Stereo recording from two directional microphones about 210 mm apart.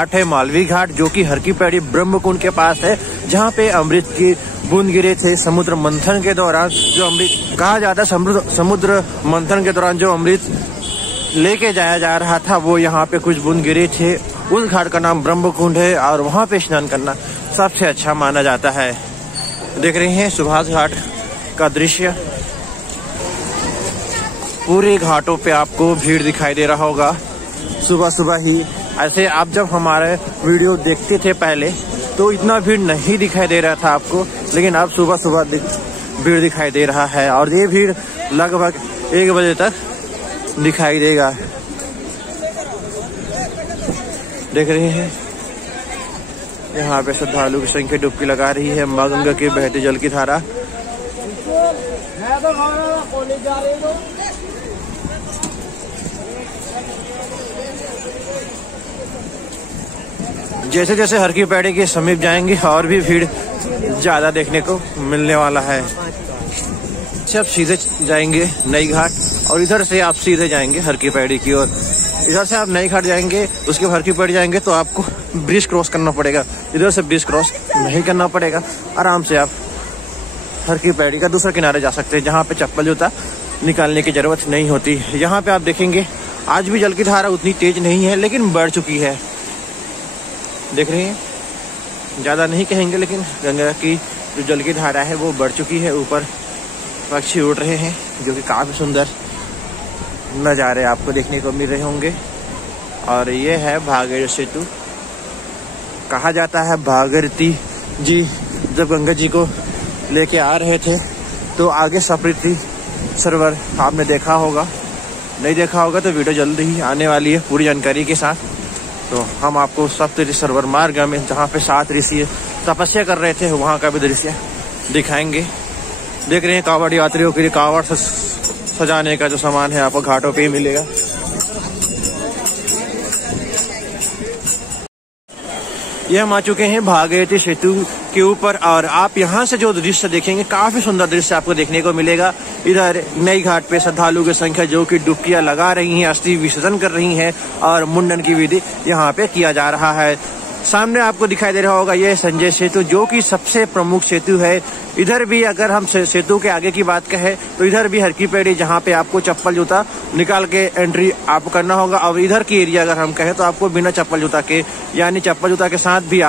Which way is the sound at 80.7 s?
15° right (ahead or behind).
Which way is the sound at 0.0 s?
5° right (ahead or behind).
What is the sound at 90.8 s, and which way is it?
Speech, 5° right (ahead or behind).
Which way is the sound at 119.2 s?
10° right (ahead or behind).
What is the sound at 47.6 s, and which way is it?
Speech, 10° right (ahead or behind).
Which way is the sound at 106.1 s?
10° right (ahead or behind).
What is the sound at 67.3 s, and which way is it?
Speech, centre (ahead or behind).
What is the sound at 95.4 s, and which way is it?
Speech, 10° right (ahead or behind).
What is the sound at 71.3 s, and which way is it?
Speech, 10° right (ahead or behind).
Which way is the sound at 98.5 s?
20° right (ahead or behind).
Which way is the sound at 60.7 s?
Centre (ahead or behind).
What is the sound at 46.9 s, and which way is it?
A man's voice, 10° right (ahead or behind).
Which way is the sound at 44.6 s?
5° right (ahead or behind).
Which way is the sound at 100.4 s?
15° right (ahead or behind).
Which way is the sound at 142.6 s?
5° right (ahead or behind).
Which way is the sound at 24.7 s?
Centre (ahead or behind).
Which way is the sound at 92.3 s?
5° right (ahead or behind).